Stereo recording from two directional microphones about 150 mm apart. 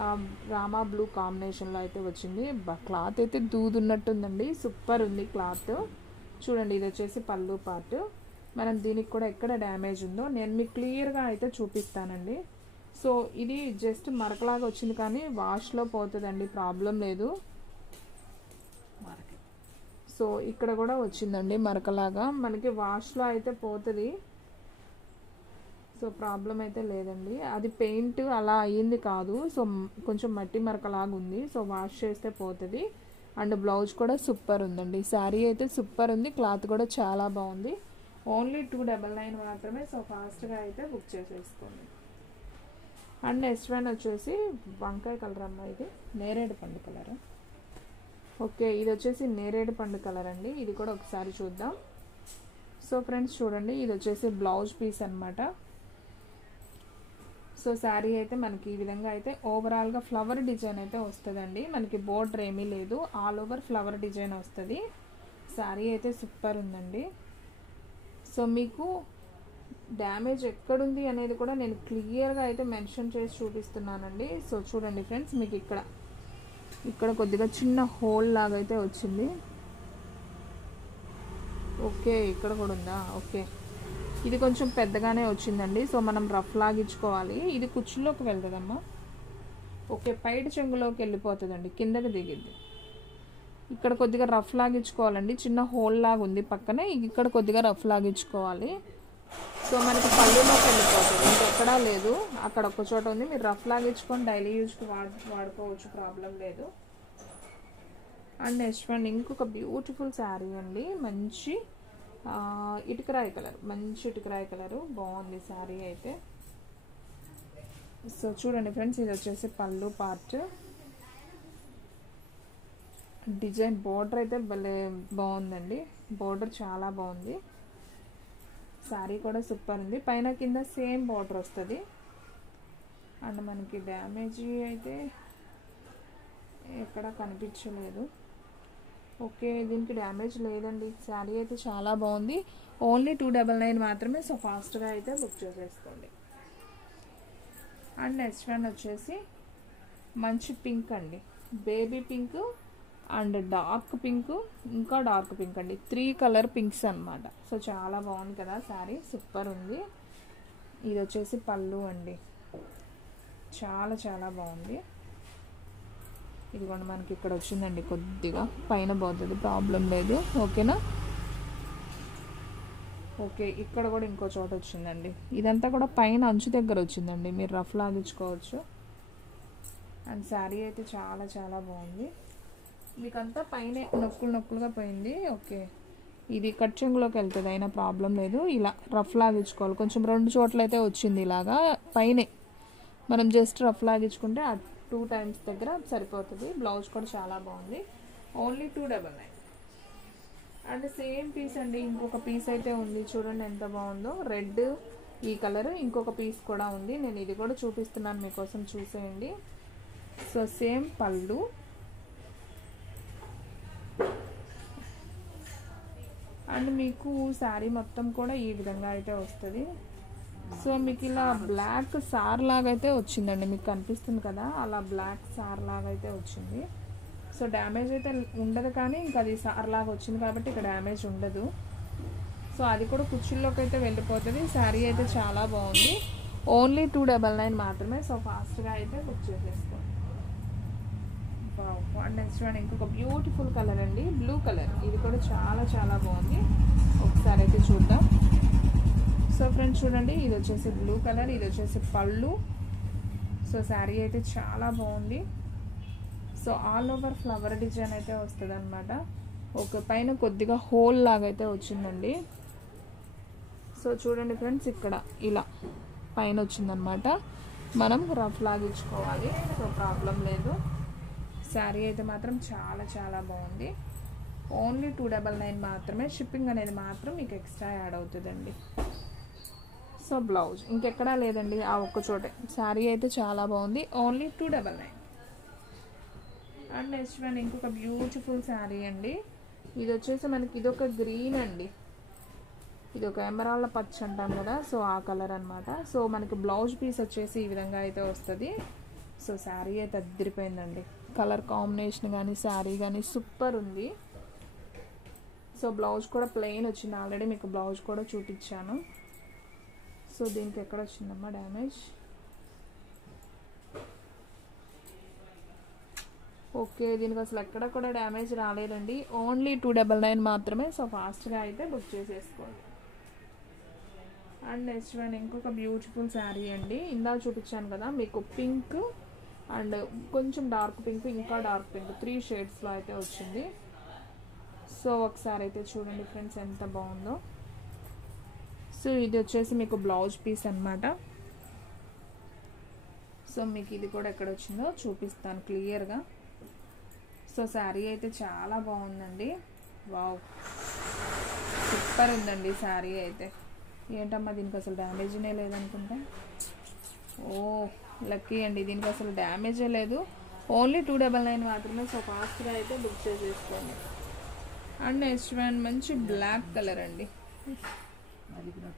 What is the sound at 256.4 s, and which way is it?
A woman's voice, 60° left (ahead or behind).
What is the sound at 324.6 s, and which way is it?
Speech, 90° left.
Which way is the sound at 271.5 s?
90° left.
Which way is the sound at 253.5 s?
55° left (ahead or behind).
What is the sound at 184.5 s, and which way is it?
A woman's voice, 75° left (ahead or behind).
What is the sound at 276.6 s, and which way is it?
A woman's voice, 65° left (ahead or behind).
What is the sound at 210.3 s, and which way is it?
A woman's voice, 55° left (ahead or behind).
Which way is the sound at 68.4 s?
35° left (ahead or behind).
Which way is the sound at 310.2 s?
35° left (ahead or behind).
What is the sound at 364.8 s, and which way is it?
A woman's voice, 90° left.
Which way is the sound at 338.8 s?
30° left (ahead or behind).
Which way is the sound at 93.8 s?
35° left (ahead or behind).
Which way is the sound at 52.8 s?
30° left (ahead or behind).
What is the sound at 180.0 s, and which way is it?
A woman's voice, 50° left (ahead or behind).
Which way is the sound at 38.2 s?
55° left (ahead or behind).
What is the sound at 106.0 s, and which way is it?
Speech, 80° left.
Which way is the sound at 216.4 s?
50° left (ahead or behind).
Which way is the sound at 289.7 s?
30° left (ahead or behind).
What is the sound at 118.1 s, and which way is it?
A woman's voice, 50° left (ahead or behind).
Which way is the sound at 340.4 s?
90° left.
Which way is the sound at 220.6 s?
45° left (ahead or behind).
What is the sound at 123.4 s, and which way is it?
Speech, 55° left (ahead or behind).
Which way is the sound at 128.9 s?
40° left (ahead or behind).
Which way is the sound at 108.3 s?
80° left.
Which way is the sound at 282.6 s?
35° left (ahead or behind).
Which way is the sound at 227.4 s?
45° left (ahead or behind).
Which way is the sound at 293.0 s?
30° left (ahead or behind).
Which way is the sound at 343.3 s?
60° left (ahead or behind).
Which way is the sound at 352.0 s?
65° left (ahead or behind).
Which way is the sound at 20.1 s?
30° left (ahead or behind).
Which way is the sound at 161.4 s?
45° left (ahead or behind).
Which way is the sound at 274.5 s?
65° left (ahead or behind).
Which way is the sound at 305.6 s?
35° left (ahead or behind).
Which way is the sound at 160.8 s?
50° left (ahead or behind).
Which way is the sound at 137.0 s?
45° left (ahead or behind).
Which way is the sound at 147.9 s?
80° left.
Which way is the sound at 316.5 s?
30° left (ahead or behind).